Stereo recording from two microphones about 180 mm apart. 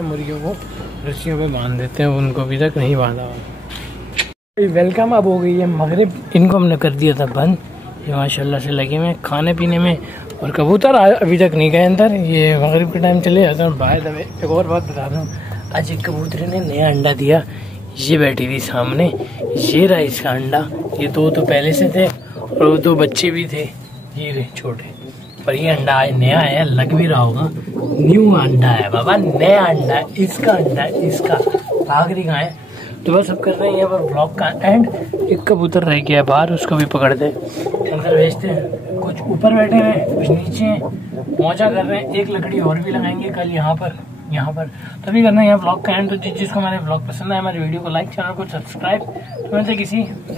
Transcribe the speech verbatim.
मुर्गियों को रस्सियों पे बांध देते हैं, उनको अभी तक नहीं बांधा हुआ। वेलकम अब हो गई है मगरिब, इनको हमने कर दिया था बंद, ये माशाल्लाह से लगे हुए खाने पीने में। और कबूतर अभी तक नहीं गए अंदर, ये मगरिब के टाइम चले जाते हैं बाहर दबे। एक और बात बता दूँ, आज एक कबूतरी ने नया अंडा दिया, ये बैठी थी सामने, ये रहा इसका अंडा। ये दो तो पहले से थे और वो दो बच्चे भी थे, ये रहे छोटे, पर ये अंडा आज नया आया, लग भी रहा होगा न्यू अंडा है बाबा, नया अंडा है, इसका अंडा है, इसका भाग रही है। तो बस अब कर रहे हैं यहाँ पर ब्लॉग का एंड। एक कबूतर रह गया बाहर, उसको भी पकड़ते अंदर भेजते हैं। कुछ ऊपर बैठे हुए हैं, कुछ नीचे मौजा कर रहे हैं। एक लकड़ी और भी लगाएंगे कल यहाँ पर यहाँ पर तभी करना है यहाँ ब्लॉग का एंड। तो जिस जिसको हमारे ब्लॉग पसंद है, हमारे वीडियो को लाइक, चैनल को सब्सक्राइब। तो मैं किसी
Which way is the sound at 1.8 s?
5° right (ahead or behind).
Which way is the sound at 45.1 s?
5° right (ahead or behind).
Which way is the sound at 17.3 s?
5° right (ahead or behind).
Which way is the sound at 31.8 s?
10° left (ahead or behind).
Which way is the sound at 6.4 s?
10° left (ahead or behind).